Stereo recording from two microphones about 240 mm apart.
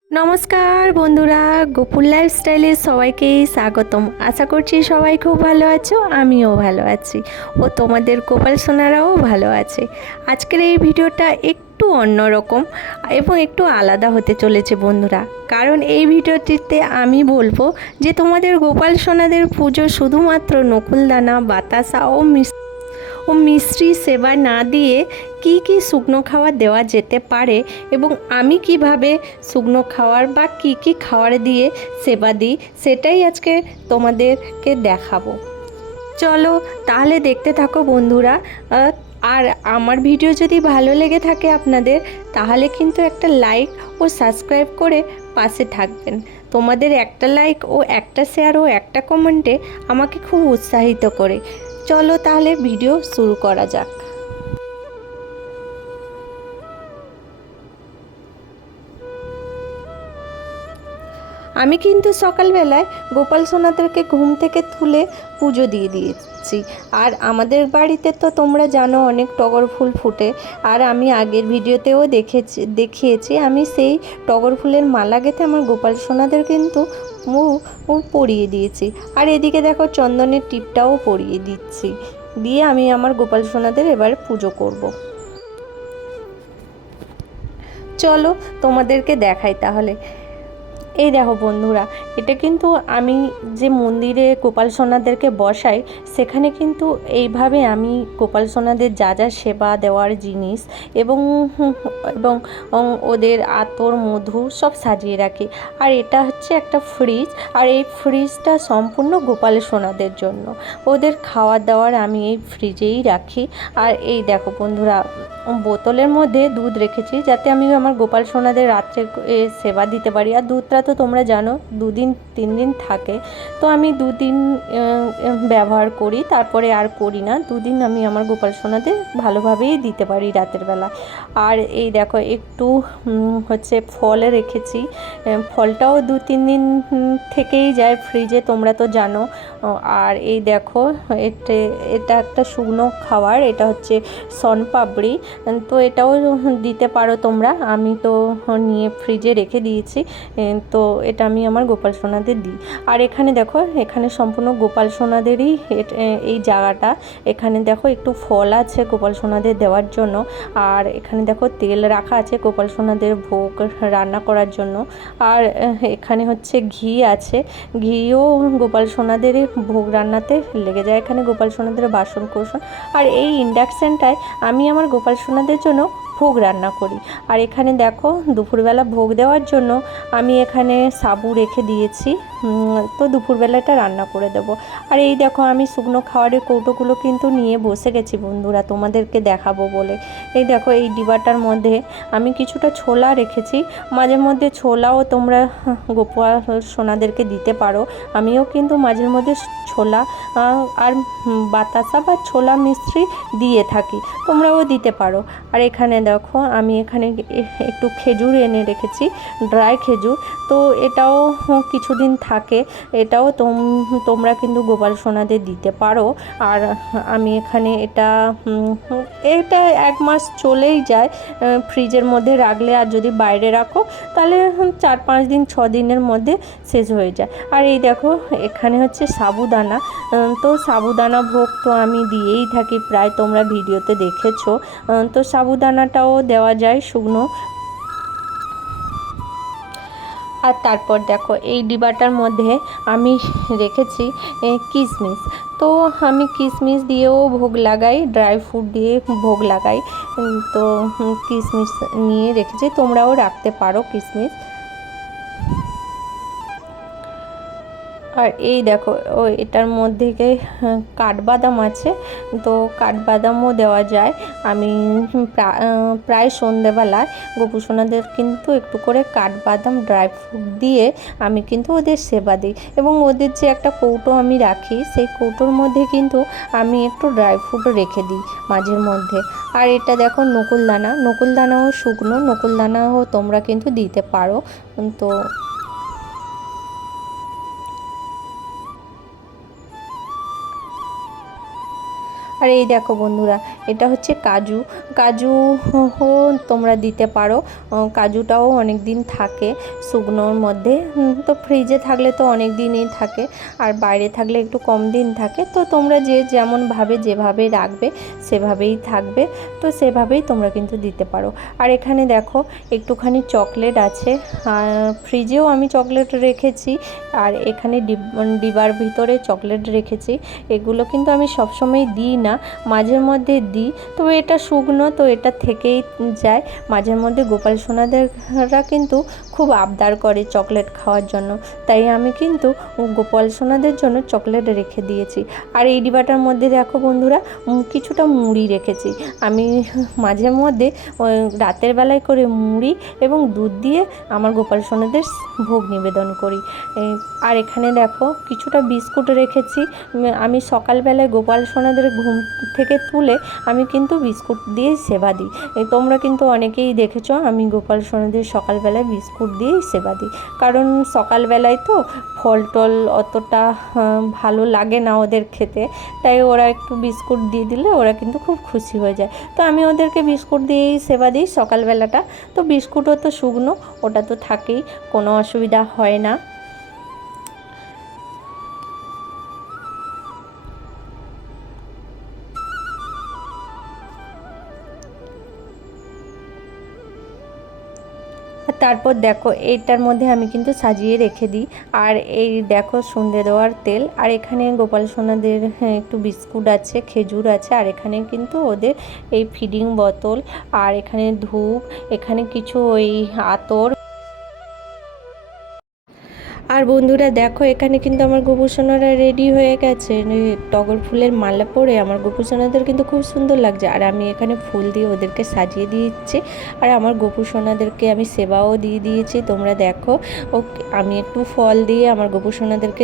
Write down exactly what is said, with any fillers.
नमस्कार बंधुरा गोपुर लाइफस्टाइले सबाइके स्वागतम। आशा करछि सबाई खूब भालो आछो, आमिओ भालो आछि ओ तोमादेर गोपाल सोनाराओ भालो आछे। आजकेर এই ভিডিওটা একটু অন্যরকম এবং একটু আলাদা হতে চলেছে বন্ধুরা, কারণ এই ভিডিওটিতে আমি বলবো যে তোমাদের গোপাল সোনাদের পুজো শুধুমাত্র নকুলদানা, বাতাসা ও মিষ্টি ও মিষ্টি সেবা না দিয়ে কি কি শুকনো খাবার দেওয়া যেতে পারে এবং আমি কিভাবে শুকনো খাবার বা কি কি খাবার দিয়ে সেবা দিই সেটাই আজকে তোমাদেরকে দেখাবো। চলো তাহলে দেখতে থাকো বন্ধুরা। আর আমার ভিডিও যদি ভালো লেগে থাকে আপনাদের, তাহলে কিন্তু একটা লাইক ও সাবস্ক্রাইব করে পাশে থাকবেন। তোমাদের একটা লাইক ও একটা শেয়ার ও একটা কমেন্টে আমাকে খুব উৎসাহিত করে। চলো তাহলে ভিডিও শুরু করা যাক। আমি কিন্তু সকালবেলায় গোপাল সোনাদেরকে ঘুম থেকে তুলে পুজো দিয়ে দিয়েছি। আর আমাদের বাড়িতে তো তোমরা জানো অনেক টগর ফুল ফুটে, আর আমি আগের ভিডিওতেও দেখেছি দেখিয়েছি আমি সেই টগর ফুলের মালা গেঁথে আমার গোপাল সোনাদের কিন্তু পরিয়ে দিয়েছি। আর এদিকে দেখো চন্দনের টিপটাও পরিয়ে দিচ্ছি, দিয়ে আমি আমার গোপাল সোনাদের এবার পুজো করব। চলো তোমাদেরকে দেখাই তাহলে। এই দেখো বন্ধুরা, এটা কিন্তু আমি যে মন্দিরে গোপাল সোনাদেরকে বসাই সেখানে কিন্তু এইভাবে আমি গোপাল সোনাদের যা যা সেবা দেওয়ার জিনিস এবং এবং ওদের আতর মধু সব সাজিয়ে রাখি। আর এটা হচ্ছে একটা ফ্রিজ, আর এই ফ্রিজটা সম্পূর্ণ গোপাল সোনাদের জন্য। ওদের খাওয়া দাওয়ার আমি এই ফ্রিজেই রাখি। আর এই দেখো বন্ধুরা, বোতলের মধ্যে দুধ রেখেছি যাতে আমি আমার গোপাল সোনাদের রাত্রে সেবা দিতে পারি। আর দুধটা তো তোমরা জানো দুদিন তিন দিন থাকে, তো আমি দুদিন ব্যবহার করি, তারপরে আর করি না। দুদিন আমি আমার গোপাল সোনাদের ভালোভাবেই দিতে পারি রাতের বেলা। আর এই দেখো একটু হচ্ছে ফল রেখেছি, ফলটাও দু তিন দিন থেকেই যায় ফ্রিজে, তোমরা তো জানো। আর এই দেখো এটা এটা একটা শুকনো খাবার, এটা হচ্ছে শনপাপড়ি, তো এটাও দিতে পারো তোমরা। আমি তো নিয়ে ফ্রিজে রেখে দিয়েছি, তো এটা আমি আমার গোপাল সোনাদের দিই। আর এখানে দেখো, এখানে সম্পূর্ণ গোপাল সোনাদেরই এই জায়গাটা। এখানে দেখো একটু ফল আছে গোপাল সোনাদের দেওয়ার জন্য, আর এখানে দেখো তেল রাখা আছে গোপাল সোনাদের ভোগ রান্না করার জন্য। আর এখানে হচ্ছে ঘি আছে, ঘিও গোপাল সোনাদের ভোগ রান্নাতে লেগে যায়। এখানে গোপাল সোনাদের বাসন কোসন। আর এই ইন্ডাকশানটায় আমি আমার গোপাল সোনাদের জন্য ভোগ রান্না করি। আর এখানে দেখো দুপুরবেলা ভোগ দেওয়ার জন্য আমি এখানে সাবু রেখে দিয়েছি, তো দুপুরবেলাটা রান্না করে দেব। আর এই দেখো আমি শুকনো খাবারের কৌটোগুলো কিন্তু নিয়ে বসে গেছি বন্ধুরা তোমাদেরকে দেখাবো বলে। এই দেখো এই ডিবাটার মধ্যে আমি কিছুটা ছোলা রেখেছি, মাঝে মধ্যে ছোলাও তোমরা গোপাল সোনাদেরকে দিতে পারো। আমিও কিন্তু মাঝের মধ্যে ছোলা আর বাতাসা বা ছোলা মিষ্টি দিয়ে থাকি, তোমরাও দিতে পারো। আর এখানে দেখো আমি এখানে একটু খেজুর এনে রেখেছি, ড্রাই খেজুর, তো এটাও কিছুদিন থাকে। এটাও তোমরা কিন্তু গোপাল সোনাদের দিতে পারো। আর আমি এখানে এটা এটা এক মাস চলেই যায় ফ্রিজের মধ্যে রাখলে, আর যদি বাইরে রাখো তাহলে চার পাঁচ দিন ছ দিনের মধ্যে শেষ হয়ে যায়। আর এই দেখো এখানে হচ্ছে সাবুদানা, তো সাবুদানা ভোগ তো আমি দিয়েই থাকি প্রায়, তোমরা ভিডিওতে দেখেছো। তো সাবুদানাটাও দেওয়া যায় শুকনো। আর তারপর দেখো এই ডিবাটার মধ্যে আমি রেখেছি কিশমিশ, তো আমি কিশমিশ দিয়েও ভোগ লাগাই, ড্রাই ফ্রুট দিয়ে ভোগ লাগাই। তো কিশমিশ নিয়ে রেখেছি, তোমরাও রাখতে পারো কিশমিশ। আর এই দেখো ও এটার মধ্যে কাঠবাদাম আছে, তো কাঠবাদামও দেওয়া যায়। আমি প্রায় সন্ধেবেলায় গোপু সোনাদের কিন্তু একটু করে কাঠবাদাম ড্রাই ফ্রুট দিয়ে আমি কিন্তু ওদের সেবা দিই। এবং ওদের যে একটা কৌটো আমি রাখি, সেই কৌটোর মধ্যে কিন্তু আমি একটু ড্রাই ফ্রুটও রেখে দিই মাঝের মধ্যে। আর এটা দেখো নকুলদানা, নকুলদানাও শুকনো, নকুলদানাও তোমরা কিন্তু দিতে পারো। তো আর এই দেখো বন্ধুরা এটা হচ্ছে কাজু, কাজু তোমরা দিতে পারো, কাজুটাও অনেক দিন থাকে শুকনোর মধ্যে। তো ফ্রিজে থাকলে তো অনেক দিনই থাকে, আর বাইরে থাকলে একটু কম দিন থাকে। তো তোমরা যে যেমনভাবে যেভাবে রাখবে সেভাবেই থাকবে, তো সেভাবেই তোমরা কিন্তু দিতে পারো। আর এখানে দেখো একটুখানি চকলেট আছে, ফ্রিজেও আমি চকলেট রেখেছি, আর এখানে ডিবার ভিতরে চকলেট রেখেছি। এগুলো কিন্তু আমি সবসময় দিই না, মাঝের মধ্যে দিই, তবে এটা শুকনো তো এটা থেকেই যায়। মাঝের মধ্যে গোপাল সোনাদেররা কিন্তু খুব আবদার করে চকলেট খাওয়ার জন্য, তাই আমি কিন্তু গোপাল সোনাদের জন্য চকলেট রেখে দিয়েছি। আর এই ডিবাটার মধ্যে দেখো বন্ধুরা কিছুটা মুড়ি রেখেছি, আমি মাঝের মধ্যে রাতের বেলায় করে মুড়ি এবং দুধ দিয়ে আমার গোপাল সোনাদের ভোগ নিবেদন করি। আর এখানে দেখো কিছুটা বিস্কুট রেখেছি, আমি সকালবেলায় গোপাল সোনাদের ঘুম থেকে তুলে আমি কিন্তু বিস্কুট দিয়ে সেবা দিই। তোমরা কিন্তু অনেকেই দেখেছো আমি গোপাল সোনাদের সকালবেলায় বিস্কুট দিয়েই সেবা দিই, কারণ সকালবেলায় তো ফল টল অতটা ভালো লাগে না ওদের খেতে, তাই ওরা একটু বিস্কুট দিয়ে দিলে ওরা কিন্তু খুব খুশি হয়ে যায়। তো আমি ওদেরকে বিস্কুট দিয়েই সেবা দিই সকালবেলাটা। তো বিস্কুটও তো শুকনো, ওটা তো থাকেই, কোনো অসুবিধা হয় না। তারপর দেখো এইটার মধ্যে আমি কিন্তু সাজিয়ে রেখে দিই। আর এই দেখো সন্ধে দেওয়ার তেল, আর এখানে গোপাল সোনাদের একটু বিস্কুট আছে, খেজুর আছে, আর এখানে কিন্তু ওদের এই ফিডিং বোতল, আর এখানে ধূপ, এখানে কিছু ওই আতর। আর বন্ধুরা দেখো এখানে কিন্তু আমার গোপু সোনারা রেডি হয়ে গেছে, টগর ফুলের মালা পরে আমার গোপু সোনাদের কিন্তু খুব সুন্দর লাগছে। আর আমি এখানে ফুল দিয়ে ওদেরকে সাজিয়ে দিচ্ছি, আর আমার গোপু সোনাদেরকে আমি সেবাও দিয়ে দিয়েছি। তোমরা দেখো ও আমি একটু ফল দিয়ে আমার গোপু সোনাদেরকে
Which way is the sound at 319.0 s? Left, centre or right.
Right.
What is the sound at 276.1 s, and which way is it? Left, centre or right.
A woman's voice, right.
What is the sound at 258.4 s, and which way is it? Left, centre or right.
Speech, right.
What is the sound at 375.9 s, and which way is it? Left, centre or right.
A woman's voice, right.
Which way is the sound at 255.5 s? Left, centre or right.
Centre.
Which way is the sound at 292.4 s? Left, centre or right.
Right.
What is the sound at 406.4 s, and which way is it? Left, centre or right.
Speech, right.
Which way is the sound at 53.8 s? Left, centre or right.
Centre.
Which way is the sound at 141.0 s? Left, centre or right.
Right.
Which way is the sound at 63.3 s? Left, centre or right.
Right.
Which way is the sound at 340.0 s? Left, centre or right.
Right.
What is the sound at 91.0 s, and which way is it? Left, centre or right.
Speech, right.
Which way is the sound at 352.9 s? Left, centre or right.
Right.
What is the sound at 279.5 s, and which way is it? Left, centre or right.
A woman's voice, right.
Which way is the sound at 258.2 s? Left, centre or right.
Right.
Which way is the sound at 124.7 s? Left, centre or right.
Right.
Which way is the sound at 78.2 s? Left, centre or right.
Right.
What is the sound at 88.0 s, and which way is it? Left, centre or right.
A woman's voice, right.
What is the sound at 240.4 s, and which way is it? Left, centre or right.
A woman's voice, right.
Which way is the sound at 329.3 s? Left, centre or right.
Right.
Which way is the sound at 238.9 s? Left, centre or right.
Centre.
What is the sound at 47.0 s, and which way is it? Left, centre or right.
A woman's voice, right.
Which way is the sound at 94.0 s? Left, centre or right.
Right.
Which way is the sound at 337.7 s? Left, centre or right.
Right.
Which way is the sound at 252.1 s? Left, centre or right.
Right.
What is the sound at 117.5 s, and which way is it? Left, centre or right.
A woman's voice, right.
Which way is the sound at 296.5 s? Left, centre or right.
Right.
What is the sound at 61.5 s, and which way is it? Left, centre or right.
A woman's voice, right.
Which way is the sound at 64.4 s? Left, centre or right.
Right.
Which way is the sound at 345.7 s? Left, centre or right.
Right.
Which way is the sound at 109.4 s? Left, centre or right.
Right.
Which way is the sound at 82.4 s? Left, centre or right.
Right.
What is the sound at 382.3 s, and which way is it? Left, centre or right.
Music, centre.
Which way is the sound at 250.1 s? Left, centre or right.
Centre.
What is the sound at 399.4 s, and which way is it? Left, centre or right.
A woman's voice, right.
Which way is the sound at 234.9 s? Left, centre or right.
Right.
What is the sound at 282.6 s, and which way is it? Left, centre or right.
A woman's voice, right.